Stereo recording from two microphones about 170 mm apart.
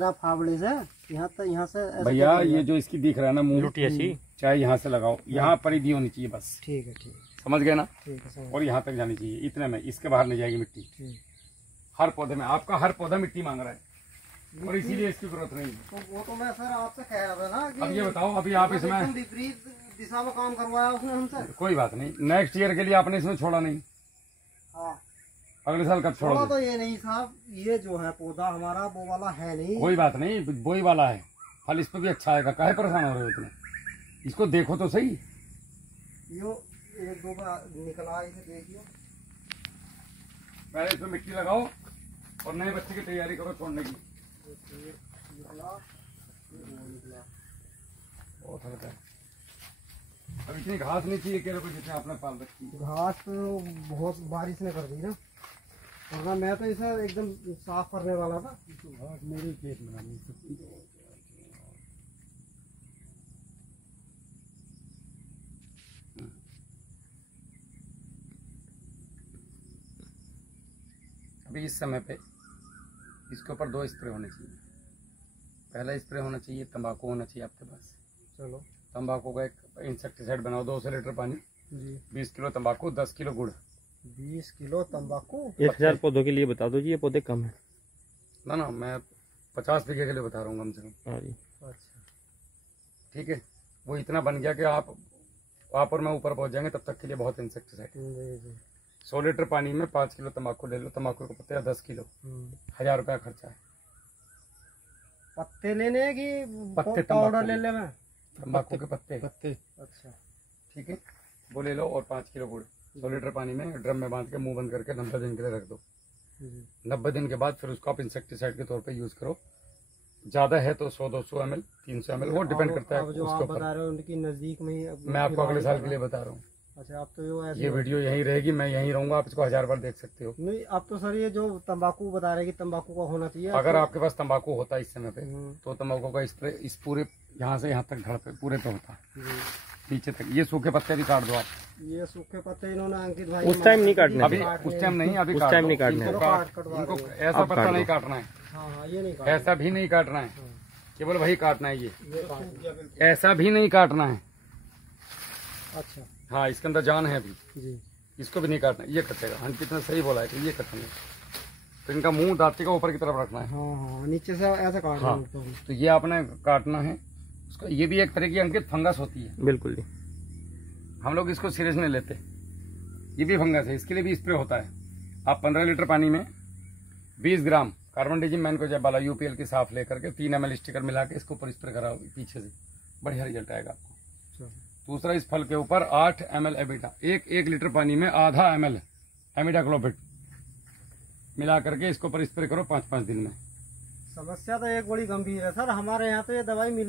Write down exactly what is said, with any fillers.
फावड़े से यहाँ तक यहाँ से भैया ये जो इसकी दिख रहा है ना मुंह चाहे यहाँ से लगाओ, यहाँ पर ही दी होनी चाहिए बस। ठीक है ठीक है समझ गए ना। ठीक है और यहाँ तक जानी चाहिए, इतने में इसके बाहर नहीं जाएगी मिट्टी। हर पौधे में आपका हर पौधा मिट्टी मांग रहा है और इसीलिए इसकी जरूरत नहीं है। तो वो तो मैं सर आपसे कह रहा था ना कि अब ये बताओ अभी आप इसमें विपरीत दिशा में काम करवाया उसने हमसे। कोई बात नहीं, नेक्स्ट ईयर के लिए आपने इसमें छोड़ा नहीं। हाँ अगले साल कब छोड़ा? तो ये नहीं साहब, ये जो है पौधा हमारा वो वाला है नहीं। कोई बात नहीं, वो ही वाला है, फल इस पे भी अच्छा आएगा। काहे परेशान हो रहे हो इतने? इसको देखो तो सही। यो एक दो बार निकला, इसे देखियो। पहले इसमें मिट्टी लगाओ और नए बच्चे की तैयारी करो छोड़ने की। निकला बहुत हल्का है। अब इतनी घास नहीं चाहिए कह रहे हो जितने आपने पाल रखी। घास तो बहुत बारिश ने कर दी ना, वरना मैं तो इसे एकदम साफ करने वाला था। घास मेरे खेत में नहीं सकती। अभी इस समय पे इसके ऊपर दो स्प्रे होने चाहिए। पहला स्प्रे होना चाहिए तंबाकू होना चाहिए आपके पास। चलो तंबाकू का एक इंसेक्टिसाइड बनाओ, दो सौ लीटर पानी जी, बीस किलो तंबाकू, दस किलो गुड़। बीस किलो तंबाकू एक हजार पौधों के लिए बता दो जी, ये पौधे कम है ना ना, मैं पचास बीघे के लिए बता रहा हूँ कम से कम। अच्छा ठीक है, वो इतना बन गया कि आप आप और मैं ऊपर पहुँच जाएंगे, तब तक के लिए बहुत इंसेक्टिसाइड। सौ लीटर पानी में पाँच किलो तंबाकू ले लो, तंबाकू के पत्ते दस किलो, हजार रुपया खर्चा है। पत्ते लेने की पत्ते पाउडर ले ले मैं तंबाकू के पत्ते पत्ते अच्छा ठीक है, वो ले लो और पाँच किलो गुड़ सौ लीटर पानी में ड्रम में बांध के मुंह बंद करके नब्बे दिन के लिए रख दो। नब्बे दिन के बाद फिर उसको आप इंसेक्टिसाइड के तौर पे यूज करो। ज्यादा है तो सौ दो सौ एम एल तीन सौ एम एल वो डिपेंड करता है उसके ऊपर। उनकी नजदीक में ही मैं आपको अगले साल के लिए बता रहा हूँ। अच्छा आप तो ये वीडियो यहीं रहेगी, मैं यहीं रहूंगा, आप इसको हजार बार देख सकते हो। नहीं आप तो सर ये जो तंबाकू बता रहे कि तंबाकू का होना चाहिए। अगर आपके पास तंबाकू होता है इस समय पे तो तंबाकू का स्प्रे इस पूरे यहाँ से यहाँ तक धड़ पे पूरे पे होता है नीचे तक। ये सूखे पत्ते भी काट दो आप। ये सूखे पत्ते इन्होंने अंकित भाई उस टाइम नहीं काटने, अभी उस टाइम नहीं, अभी उस टाइम नहीं काटने। इनको ऐसा पत्ता नहीं काटना है, ये नहीं ऐसा भी नहीं काटना है, केवल वही काटना है। ये ऐसा भी नहीं काटना है। अच्छा हाँ इसके अंदर जान है अभी जी, इसको भी नहीं काटना। ये कटेगा, अंकित ने सही बोला है कि ये कटेंगे। तो इनका मुंह दांती का ऊपर की तरफ रखना है। हाँ हाँ नीचे से ऐसे काटना हाँ, तो ये आपने काटना है उसको। ये भी एक तरह की अंकित फंगस होती है। बिल्कुल जी, हम लोग इसको सीरियस नहीं लेते। ये भी फंगस है, इसके लिए भी स्प्रे होता है। आप पंद्रह लीटर पानी में बीस ग्राम कार्बन मैनकोजेब वाला यूपीएल की साफ लेकर के तीन एम एल स्टिकर मिला के इसके ऊपर स्प्रे कराओगे पीछे से, बढ़िया रिजल्ट आएगा आपको। दूसरा इस फल के ऊपर आठ एम एल एमिडा, एक एक लीटर पानी में आधा एम एल एमिडाक्लोपिड मिला करके इसके ऊपर स्प्रे करो पाँच पाँच दिन में। समस्या तो एक बड़ी गंभीर है सर, हमारे यहाँ तो ये दवाई मिल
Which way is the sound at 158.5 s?
30° left (ahead or behind).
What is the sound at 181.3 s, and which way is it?
Speech, 30° right (ahead or behind).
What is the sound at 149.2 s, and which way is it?
A man's voice, 10° right (ahead or behind).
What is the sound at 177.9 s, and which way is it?
A man's voice, 15° left (ahead or behind).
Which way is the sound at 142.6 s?
50° right (ahead or behind).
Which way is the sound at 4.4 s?
15° right (ahead or behind).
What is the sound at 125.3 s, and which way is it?
Speech, 10° right (ahead or behind).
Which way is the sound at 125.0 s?
15° left (ahead or behind).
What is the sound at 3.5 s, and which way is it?
A man's voice, 5° left (ahead or behind).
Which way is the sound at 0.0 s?
35° left (ahead or behind).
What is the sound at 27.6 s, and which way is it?
Speech, 25° left (ahead or behind).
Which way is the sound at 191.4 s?
40° right (ahead or behind).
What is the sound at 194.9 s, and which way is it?
Speech, 25° left (ahead or behind).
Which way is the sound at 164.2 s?
90° left.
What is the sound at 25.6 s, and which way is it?
Speech, 25° right (ahead or behind).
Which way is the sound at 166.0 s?
20° left (ahead or behind).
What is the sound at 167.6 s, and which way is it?
Speech, 35° left (ahead or behind).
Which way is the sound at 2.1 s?
15° right (ahead or behind).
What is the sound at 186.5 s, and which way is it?
A man's voice, 40° right (ahead or behind).